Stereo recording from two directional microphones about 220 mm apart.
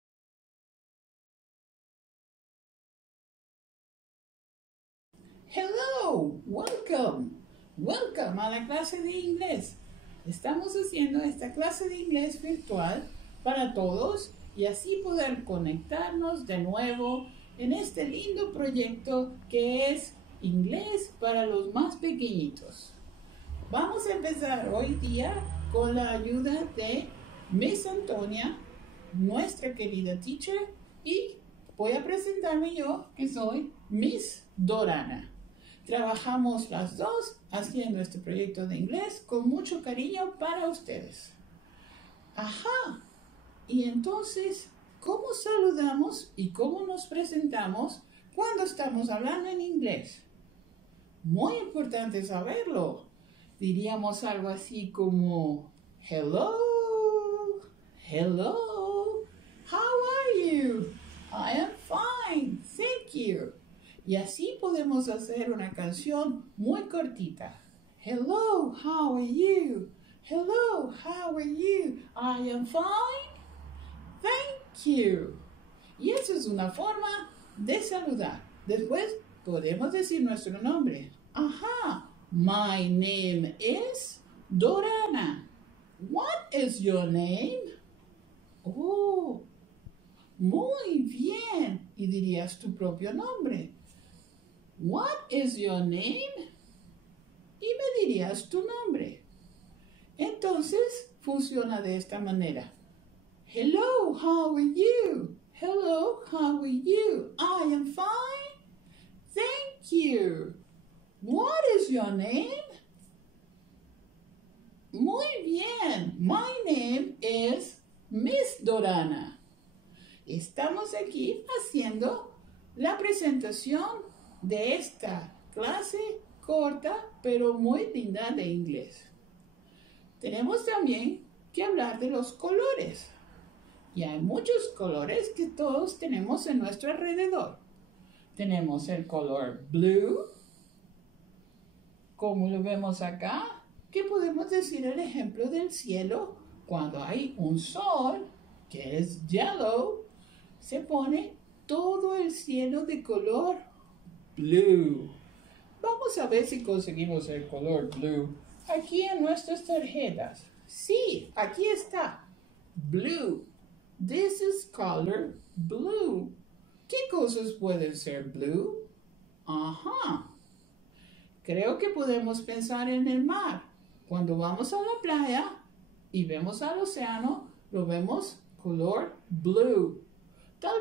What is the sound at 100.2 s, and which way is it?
Speech, 20° right (ahead or behind).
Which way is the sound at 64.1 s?
20° right (ahead or behind).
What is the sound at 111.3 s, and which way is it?
Speech, 20° right (ahead or behind).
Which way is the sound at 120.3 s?
20° right (ahead or behind).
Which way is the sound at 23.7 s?
20° right (ahead or behind).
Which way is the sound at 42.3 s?
20° right (ahead or behind).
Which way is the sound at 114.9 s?
20° right (ahead or behind).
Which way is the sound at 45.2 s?
20° right (ahead or behind).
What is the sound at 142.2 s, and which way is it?
A woman's voice, 15° right (ahead or behind).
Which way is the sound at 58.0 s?
20° right (ahead or behind).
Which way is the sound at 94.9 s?
20° right (ahead or behind).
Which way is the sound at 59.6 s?
25° right (ahead or behind).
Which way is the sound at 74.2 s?
20° right (ahead or behind).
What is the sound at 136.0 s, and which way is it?
A woman's voice, 20° right (ahead or behind).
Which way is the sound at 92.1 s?
20° right (ahead or behind).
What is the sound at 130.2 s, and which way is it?
A woman's voice, 20° right (ahead or behind).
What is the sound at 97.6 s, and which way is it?
Speech, 20° right (ahead or behind).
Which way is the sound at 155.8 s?
20° right (ahead or behind).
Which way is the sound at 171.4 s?
20° right (ahead or behind).